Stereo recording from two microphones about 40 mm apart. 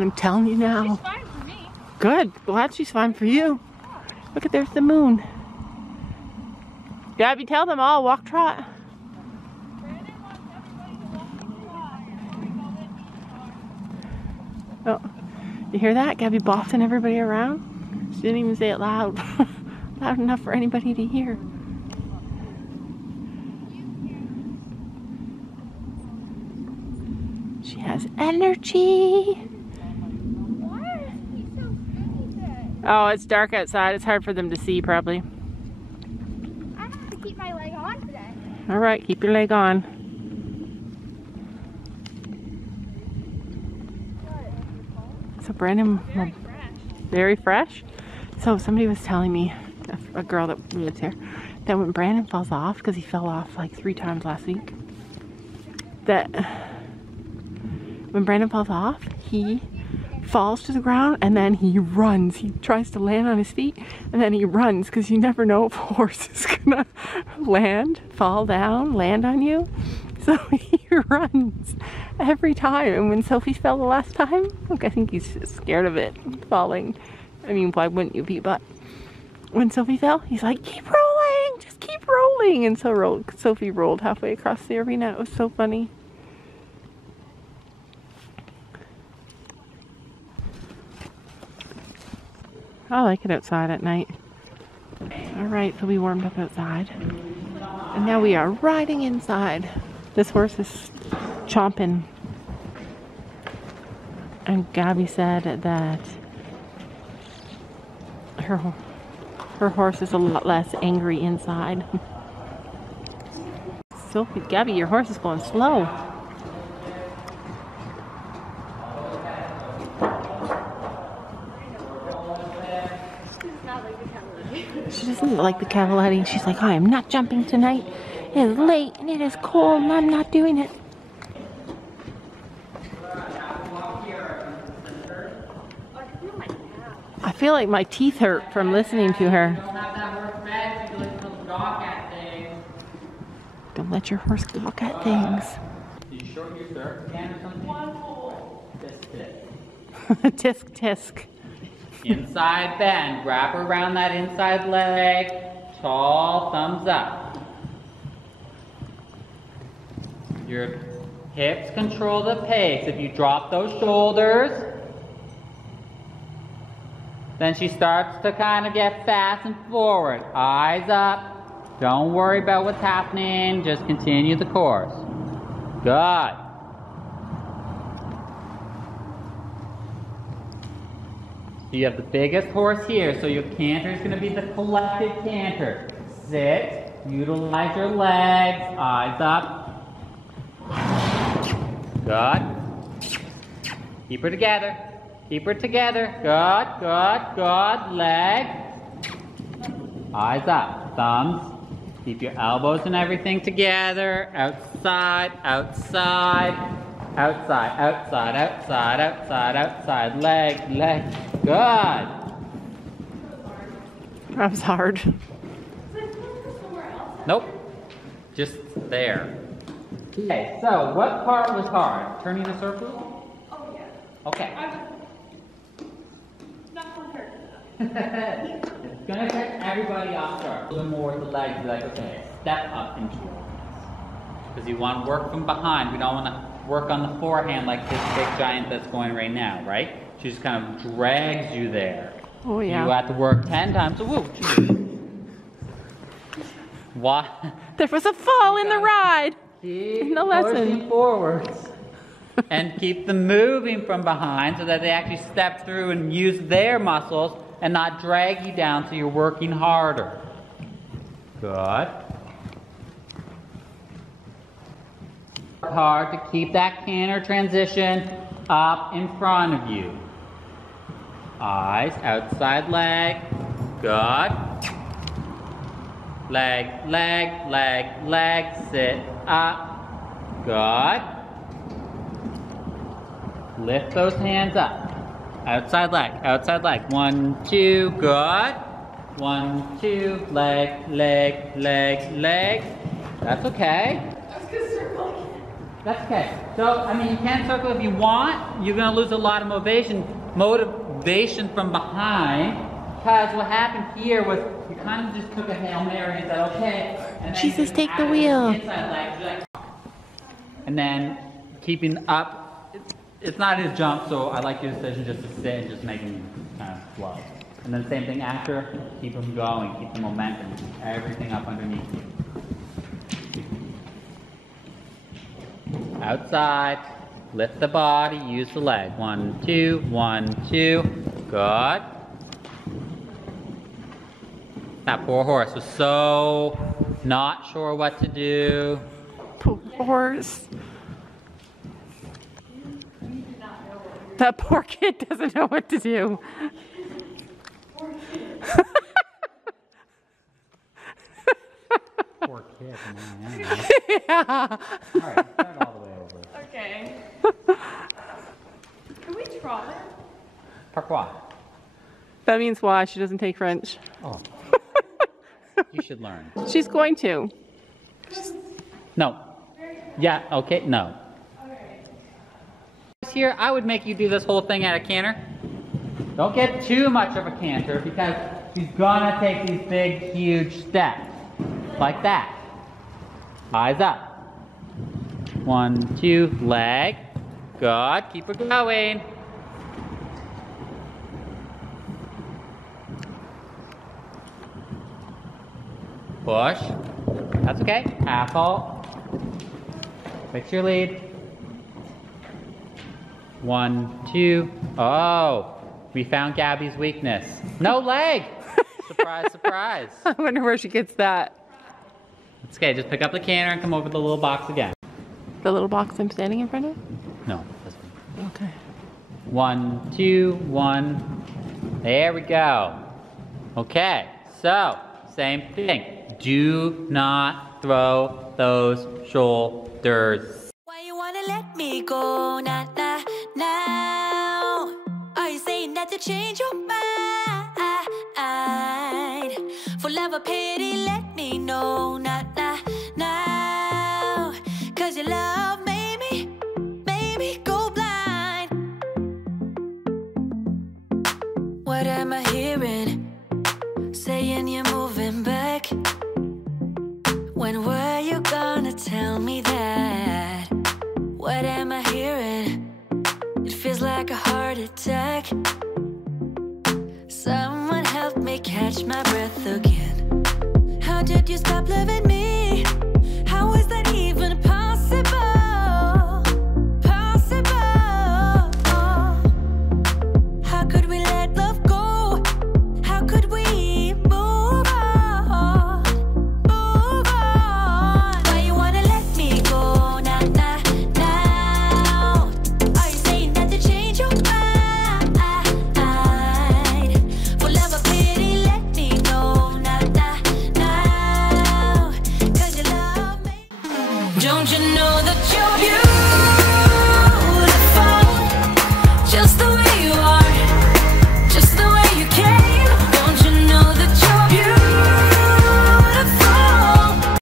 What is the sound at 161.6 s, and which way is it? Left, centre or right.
A man's voice, left.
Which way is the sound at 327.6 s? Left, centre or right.
Right.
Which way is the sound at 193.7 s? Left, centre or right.
Left.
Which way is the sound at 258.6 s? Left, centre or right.
Right.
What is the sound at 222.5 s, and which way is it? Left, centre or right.
Speech, left.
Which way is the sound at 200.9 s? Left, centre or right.
Left.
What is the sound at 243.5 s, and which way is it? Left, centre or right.
Speech, right.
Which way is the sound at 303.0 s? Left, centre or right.
Left.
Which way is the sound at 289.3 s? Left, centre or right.
Centre.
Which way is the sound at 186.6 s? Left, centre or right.
Centre.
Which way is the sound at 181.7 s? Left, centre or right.
Right.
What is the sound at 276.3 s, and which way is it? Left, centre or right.
A woman's voice, left.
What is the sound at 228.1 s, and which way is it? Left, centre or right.
A woman's voice, centre.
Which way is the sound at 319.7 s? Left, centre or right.
Centre.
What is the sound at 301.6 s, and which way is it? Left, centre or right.
A woman's voice, centre.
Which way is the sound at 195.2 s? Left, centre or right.
Left.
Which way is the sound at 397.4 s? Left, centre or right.
Right.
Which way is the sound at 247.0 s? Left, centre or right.
Right.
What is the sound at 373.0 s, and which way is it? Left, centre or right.
A woman's voice, right.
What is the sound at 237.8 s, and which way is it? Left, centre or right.
Speech, centre.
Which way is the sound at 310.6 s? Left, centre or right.
Right.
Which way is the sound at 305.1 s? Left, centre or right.
Left.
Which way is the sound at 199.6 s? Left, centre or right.
Left.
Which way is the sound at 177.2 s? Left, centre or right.
Centre.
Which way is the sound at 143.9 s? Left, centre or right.
Centre.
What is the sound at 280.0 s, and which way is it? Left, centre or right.
Vehicle, left.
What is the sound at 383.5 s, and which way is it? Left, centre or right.
Speech, right.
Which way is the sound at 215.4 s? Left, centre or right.
Centre.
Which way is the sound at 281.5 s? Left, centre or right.
Centre.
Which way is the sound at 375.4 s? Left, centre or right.
Left.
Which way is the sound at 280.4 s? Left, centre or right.
Left.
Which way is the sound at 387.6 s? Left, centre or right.
Right.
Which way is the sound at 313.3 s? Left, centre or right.
Centre.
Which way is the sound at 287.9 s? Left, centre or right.
Right.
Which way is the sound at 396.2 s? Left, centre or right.
Centre.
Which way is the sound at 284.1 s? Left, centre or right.
Left.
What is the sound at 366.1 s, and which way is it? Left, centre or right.
Speech, centre.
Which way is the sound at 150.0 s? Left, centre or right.
Centre.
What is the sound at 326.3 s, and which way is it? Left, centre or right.
Speech, right.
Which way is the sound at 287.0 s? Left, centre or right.
Right.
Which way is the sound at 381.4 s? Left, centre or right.
Centre.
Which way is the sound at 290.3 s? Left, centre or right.
Left.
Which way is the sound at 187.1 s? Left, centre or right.
Centre.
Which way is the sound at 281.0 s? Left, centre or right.
Centre.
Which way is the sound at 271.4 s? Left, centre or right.
Centre.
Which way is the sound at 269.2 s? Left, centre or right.
Left.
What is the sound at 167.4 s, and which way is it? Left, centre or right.
Speech, left.